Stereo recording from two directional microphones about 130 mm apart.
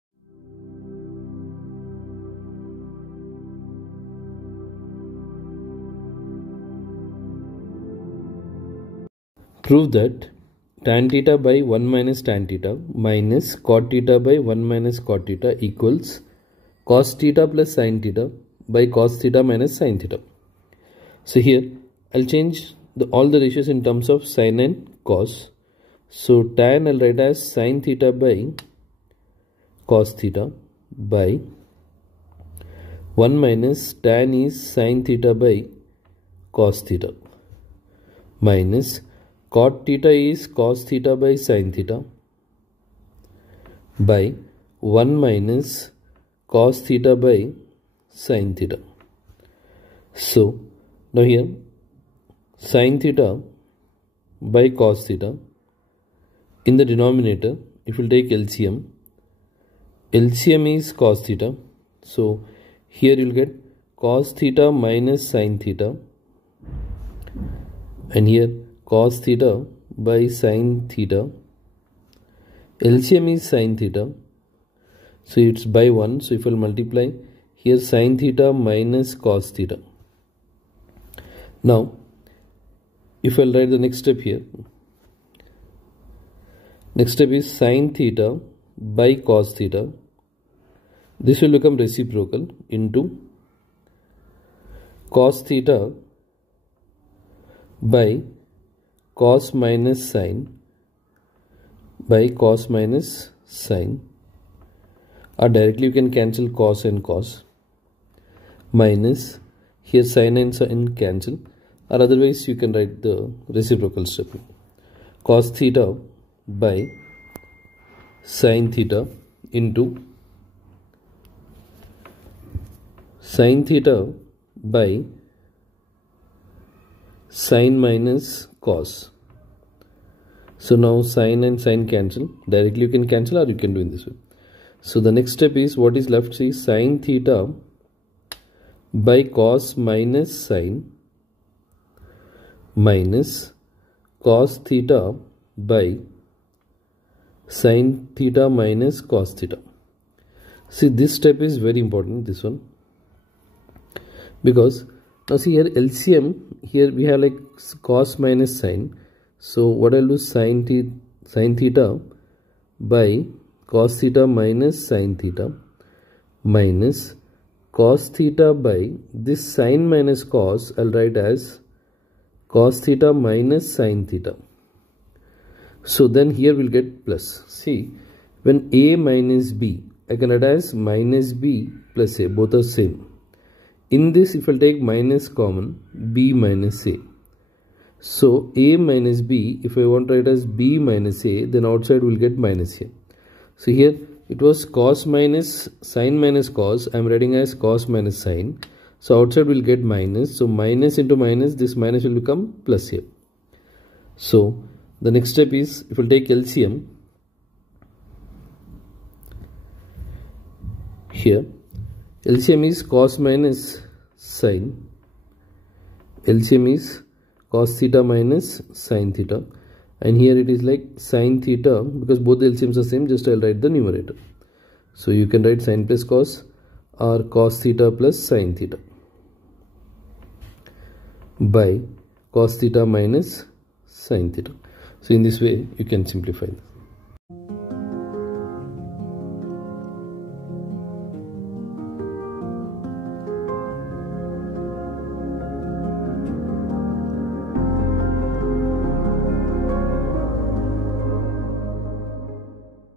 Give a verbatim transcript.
Prove that tan theta by one minus tan theta minus cot theta by one minus cot theta equals cos theta plus sin theta by cos theta minus sin theta. So here I'll change the, all the ratios in terms of sin and cos. So tan I'll write as sin theta by cos theta by one minus tan is sin theta by cos theta minus cot theta is cos theta by sin theta by one minus cos theta by sin theta. So now here sin theta by cos theta in the denominator, if you take L C M, L C M is cos theta. So here you will get cos theta minus sin theta, and here cos theta by sin theta. L C M is sin theta, so it's by one. So if I multiply here sin theta minus cos theta. Now if I write the next step here, next step is sin theta by cos theta. This will become reciprocal into cos theta by cos minus sin by cos minus sin, or directly you can cancel cos and cos, minus here sin and sin cancel, or otherwise you can write the reciprocal step, cos theta by sin theta into sin theta by sin minus cos. So now sin and sin cancel, directly you can cancel or you can do in this way. So the next step is, what is left is sin theta by cos minus sin minus cos theta by sin theta minus cos theta. See, this step is very important, this one, because now see here L C M, here we have like cos minus sin. So what I'll do, sin, th sin theta by cos theta minus sin theta minus cos theta by this sin minus cos, I'll write as cos theta minus sin theta. So then here we'll get plus. See, when A minus B, I can write as minus B plus A, both are same. In this, if I'll take minus common, B minus A. So A minus B, if I want to write as B minus A, then outside we'll get minus here. So here it was cos minus sin minus cos, I am writing as cos minus sin. So outside we'll get minus. So minus into minus, this minus will become plus here. So the next step is, if we'll take L C M, here L C M is cos minus sin, L C M is cos theta minus sin theta, and here it is like sin theta, because both the L C Ms are same, just I'll write the numerator. So you can write sin plus cos or cos theta plus sin theta by cos theta minus sin theta. So in this way you can simplify this.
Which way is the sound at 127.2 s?
30° left (ahead or behind).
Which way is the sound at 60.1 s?
35° left (ahead or behind).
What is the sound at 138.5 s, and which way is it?
Speech, 35° left (ahead or behind).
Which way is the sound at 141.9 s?
30° left (ahead or behind).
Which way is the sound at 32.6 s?
35° left (ahead or behind).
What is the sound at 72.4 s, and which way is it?
Speech, 35° left (ahead or behind).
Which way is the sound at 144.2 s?
30° left (ahead or behind).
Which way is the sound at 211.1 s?
40° left (ahead or behind).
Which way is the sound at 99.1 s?
30° left (ahead or behind).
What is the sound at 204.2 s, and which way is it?
Speech, 40° left (ahead or behind).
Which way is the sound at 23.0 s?
40° left (ahead or behind).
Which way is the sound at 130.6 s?
30° left (ahead or behind).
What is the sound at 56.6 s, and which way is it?
Speech, 40° left (ahead or behind).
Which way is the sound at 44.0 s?
35° left (ahead or behind).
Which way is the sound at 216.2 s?
25° left (ahead or behind).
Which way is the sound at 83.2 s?
35° left (ahead or behind).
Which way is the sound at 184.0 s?
25° left (ahead or behind).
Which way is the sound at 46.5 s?
35° left (ahead or behind).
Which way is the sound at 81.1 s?
40° left (ahead or behind).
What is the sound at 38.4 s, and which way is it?
Speech, 35° left (ahead or behind).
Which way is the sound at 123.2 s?
30° left (ahead or behind).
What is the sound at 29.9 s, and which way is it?
Speech, 35° left (ahead or behind).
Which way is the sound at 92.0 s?
40° left (ahead or behind).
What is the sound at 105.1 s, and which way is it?
Speech, 35° left (ahead or behind).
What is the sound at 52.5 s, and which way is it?
Speech, 40° left (ahead or behind).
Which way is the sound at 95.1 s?
35° left (ahead or behind).